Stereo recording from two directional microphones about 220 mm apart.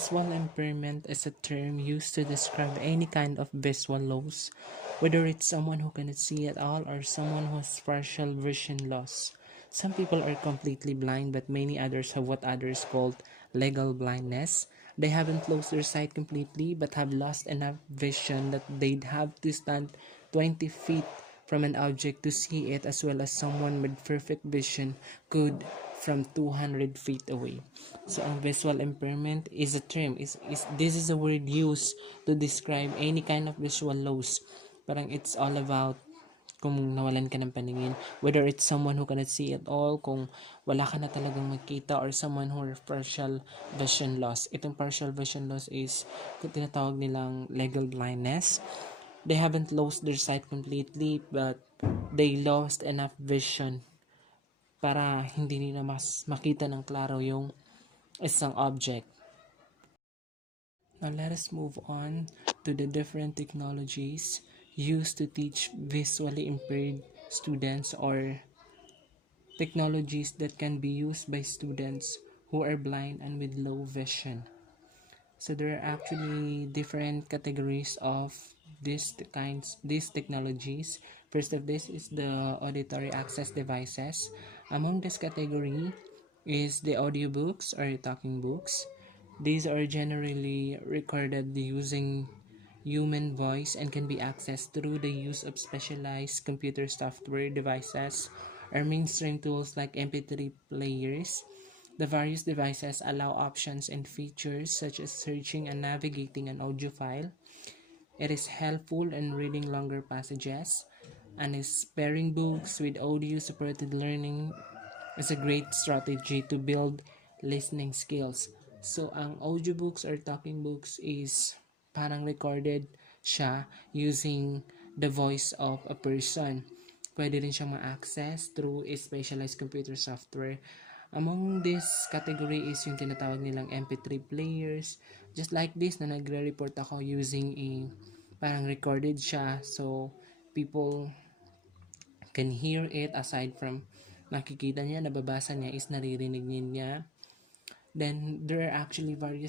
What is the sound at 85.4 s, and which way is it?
Speech, 45° right (ahead or behind).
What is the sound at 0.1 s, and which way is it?
Speech, 35° right (ahead or behind).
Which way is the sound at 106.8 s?
40° right (ahead or behind).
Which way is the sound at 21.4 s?
40° right (ahead or behind).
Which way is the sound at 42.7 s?
25° right (ahead or behind).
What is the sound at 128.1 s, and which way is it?
Speech, 45° right (ahead or behind).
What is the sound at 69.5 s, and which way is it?
Speech, 40° right (ahead or behind).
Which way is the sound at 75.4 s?
40° right (ahead or behind).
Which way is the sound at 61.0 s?
40° right (ahead or behind).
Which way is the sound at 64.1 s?
40° right (ahead or behind).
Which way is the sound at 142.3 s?
40° right (ahead or behind).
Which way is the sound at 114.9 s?
40° right (ahead or behind).